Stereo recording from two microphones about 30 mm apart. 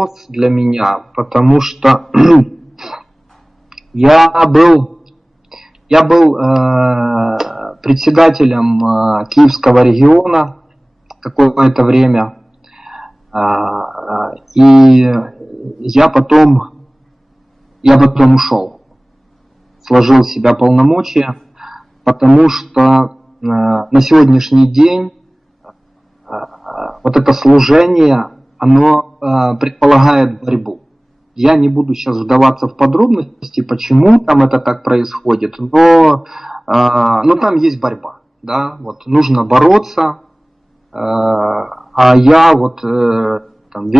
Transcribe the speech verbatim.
для меня, потому что я был, я был э, председателем э, Киевского региона какое-то время, э, и я потом, я потом ушел, сложил в себя полномочия, потому что э, на сегодняшний день э, вот это служение, оно э, предполагает борьбу. Я не буду сейчас вдаваться в подробности, почему там это так происходит, но, э, но там есть борьба, да, вот нужно бороться, э, а я вот э, там,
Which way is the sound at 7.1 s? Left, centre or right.
Right.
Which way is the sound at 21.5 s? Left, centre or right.
Centre.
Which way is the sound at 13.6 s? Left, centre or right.
Right.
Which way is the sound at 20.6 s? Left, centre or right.
Right.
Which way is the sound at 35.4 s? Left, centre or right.
Centre.